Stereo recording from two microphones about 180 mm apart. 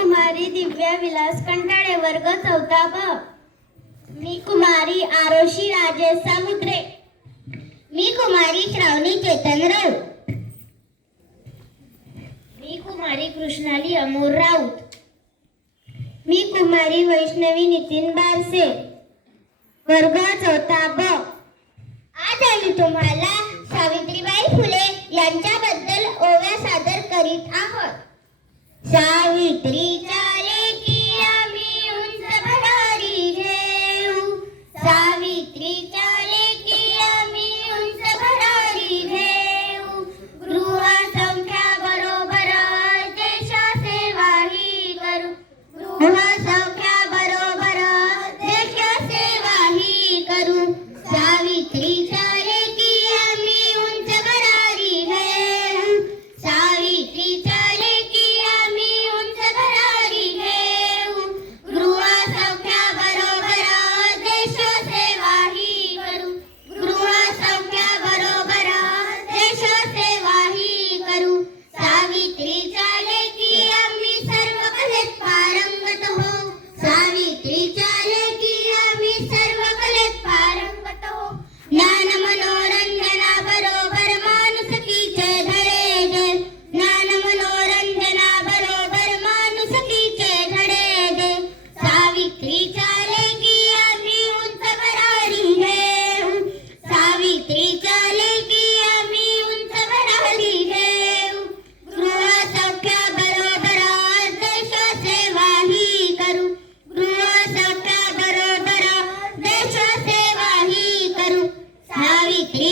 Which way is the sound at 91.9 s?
30° right (ahead or behind).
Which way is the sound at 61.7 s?
35° right (ahead or behind).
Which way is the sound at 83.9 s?
40° right (ahead or behind).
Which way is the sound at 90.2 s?
40° right (ahead or behind).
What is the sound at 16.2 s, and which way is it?
A woman's voice, 40° right (ahead or behind).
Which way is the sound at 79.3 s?
45° right (ahead or behind).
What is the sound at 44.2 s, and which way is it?
Child singing, 50° right (ahead or behind).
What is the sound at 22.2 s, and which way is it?
A child's voice, 40° right (ahead or behind).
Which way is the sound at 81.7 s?
35° right (ahead or behind).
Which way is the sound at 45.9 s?
50° right (ahead or behind).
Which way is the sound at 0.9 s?
40° right (ahead or behind).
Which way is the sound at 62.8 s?
40° right (ahead or behind).